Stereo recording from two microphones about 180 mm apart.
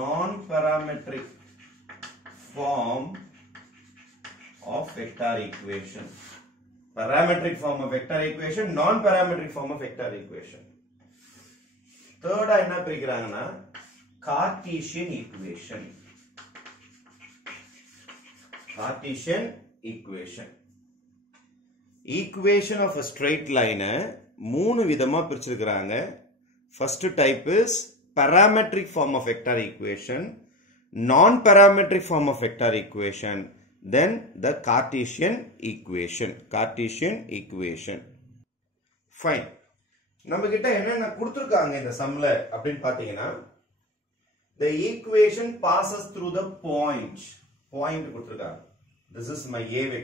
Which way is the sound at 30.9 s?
45° left (ahead or behind).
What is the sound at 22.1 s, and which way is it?
Speech, 65° left (ahead or behind).